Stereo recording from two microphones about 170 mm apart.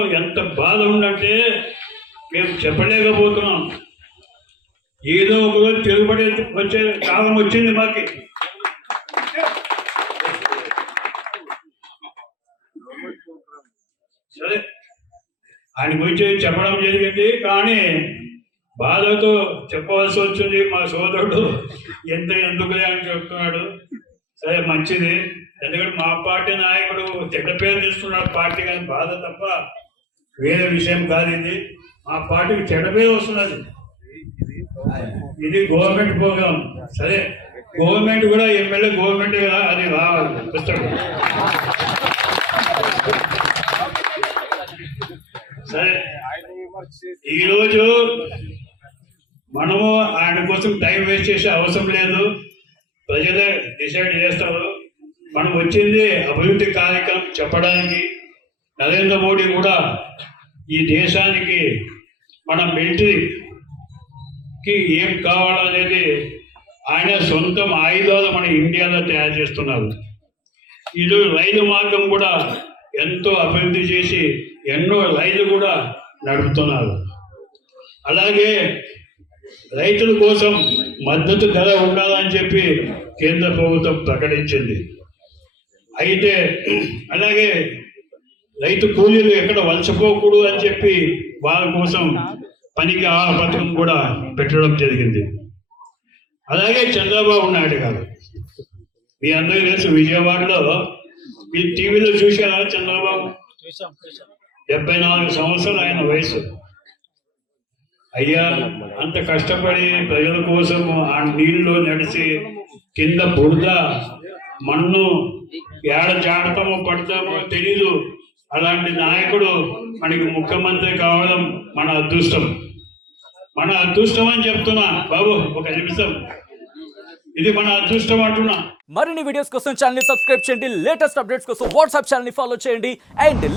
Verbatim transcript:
ఎంత బాధ ఉందంటే మేము చెప్పలేకపోతున్నాం. ఏదో ఒక రోజు తిరుగుబడి వచ్చే కాలం వచ్చింది మాకి. సరే ఆయన గురించి చెప్పడం జరిగింది, కానీ బాధతో చెప్పవలసి వచ్చింది. మా సోదరుడు ఎంత ఎందుకు అని చెప్తున్నాడు. సరే మంచిది, ఎందుకంటే మా పార్టీ నాయకుడు చెడ్డ పేరు తీసుకున్నాడు పార్టీ, కానీ బాధ తప్ప వేరే విషయం కాదు. ఇది మా పార్టీకి చెడ్డ పేరు వస్తున్నది. ఇది గవర్నమెంట్ ప్రోగ్రాం. సరే గవర్నమెంట్ కూడా ఎమ్మెల్యే గవర్నమెంట్ కదా, అది రావాలి వస్తాడు. సరే ఈరోజు మనము ఆయన కోసం టైం వేస్ట్ చేసే అవసరం లేదు, ప్రజలే డిసైడ్ చేస్తారు. మనం వచ్చింది అభివృద్ధి కార్యక్రమం చెప్పడానికి. నరేంద్ర మోడీ కూడా ఈ దేశానికి మన మిలిటరీకి ఏం కావాలనేది ఆయన సొంతం ఆయుధాలు మన ఇండియాలో తయారు చేస్తున్నారు. ఇది రైలు మార్గం కూడా ఎంతో అభివృద్ధి చేసి ఎన్నో రైలు కూడా నడుపుతున్నారు. అలాగే రైతుల కోసం మద్దతు ధర ఉండాలని చెప్పి కేంద్ర ప్రభుత్వం ప్రకటించింది. అయితే అలాగే రైతు కూలీలు ఎక్కడ వలసపోకూడదు అని చెప్పి వాళ్ళ కోసం పనికి ఆహార పథకం కూడా పెట్టడం జరిగింది. అలాగే చంద్రబాబు నాయుడు గారు, మీ అందరికీ తెలుసు, విజయవాడలో మీ టీవీలో చూసారా చంద్రబాబు? డెబ్బై నాలుగు సంవత్సరాలు ఆయన వయసు. అయ్యా అంత కష్టపడి ప్రజల కోసం ఆ నీళ్ళు నడిచి కింద బురద మన్ను ఏడ జాడతామో పడతామో తెలీదు, అలాంటి నాయకుడు మనకి ముఖ్యమంత్రి కావడం మన అదృష్టం. మన అదృష్టం అని చెప్తున్నా బాబు, ఒక నిమిషం, ఇది మన అదృష్టం అంటున్నా. మరిన్ని వీడియోస్ కోసం ఛానల్ ని సబ్స్క్రైబ్ చేయండి, లేటెస్ట్ అప్డేట్స్ కోసం వాట్సాప్ ఛానల్ ని ఫాలో చేయండి అండ్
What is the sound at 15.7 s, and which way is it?
A man's voice, 90° right.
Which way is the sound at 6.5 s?
90° right.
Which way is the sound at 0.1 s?
90° right.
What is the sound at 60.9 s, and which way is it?
A man's voice, 70° right (ahead or behind).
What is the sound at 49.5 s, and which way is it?
A man's voice, 80° right.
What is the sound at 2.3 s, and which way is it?
A man's voice, 90° right.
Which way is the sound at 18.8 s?
90° right.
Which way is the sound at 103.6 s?
65° right (ahead or behind).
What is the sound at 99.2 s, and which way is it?
A man's voice, 65° right (ahead or behind).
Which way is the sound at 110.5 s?
85° right.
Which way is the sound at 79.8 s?
70° right (ahead or behind).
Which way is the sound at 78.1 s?
70° right (ahead or behind).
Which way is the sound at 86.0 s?
70° right (ahead or behind).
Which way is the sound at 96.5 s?
40° right (ahead or behind).